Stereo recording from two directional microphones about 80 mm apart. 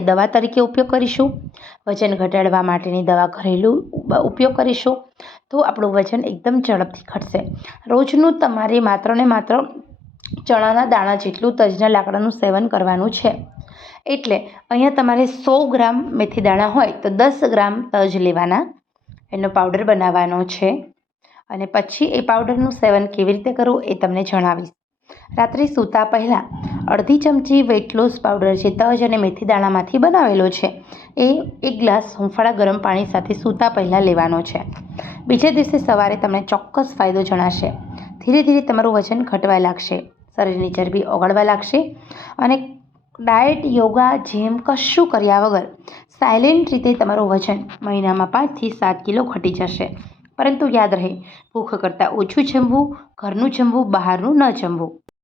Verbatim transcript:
દવા તરીકે ઉપયોગ કરીશું. વજન ઘટાડવા માટેની દવા ઘરેલું ઉપયોગ કરીશું તો આપણું વજન એકદમ ઝડપથી ઘટશે. રોજનું તમારે માત્ર ને માત્ર ચણાના દાણા જેટલું તજના લાકડાનું સેવન કરવાનું છે. એટલે અહીંયા તમારે સો ગ્રામ મેથી દાણા હોય તો દસ ગ્રામ તજ લેવાના, એનો પાવડર બનાવવાનો છે અને પછી એ પાવડરનું સેવન કેવી રીતે કરવું એ તમને જણાવીશ. રાત્રે સૂતા પહેલાં અડધી ચમચી વેટ લોસ પાવડર જે તજ અને મેથી દાણામાંથી બનાવેલો છે એ એક ગ્લાસ હૂંફાળા ગરમ પાણી સાથે સૂતા પહેલાં લેવાનો છે. બીજા દિવસે સવારે તમને ચોક્કસ ફાયદો જણાશે. ધીરે ધીરે તમારું વજન ઘટવા લાગશે, શરીરની ચરબી ઓગળવા લાગશે અને ડાયટ, યોગા, જીમ કશું કર્યા વગર સાયલેન્ટ રીતે તમારું વજન મહિનામાં પાંચથી સાત કિલો ઘટી જશે. પરંતુ યાદ રહે, ભૂખ કરતાં ઓછું જમવું, ઘરનું જમવું, બહારનું ન જમવું.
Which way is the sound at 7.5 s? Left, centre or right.
Centre.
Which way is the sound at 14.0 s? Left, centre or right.
Centre.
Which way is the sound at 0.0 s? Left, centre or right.
Centre.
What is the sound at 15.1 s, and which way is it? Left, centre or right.
A woman's voice, centre.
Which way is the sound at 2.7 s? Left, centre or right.
Left.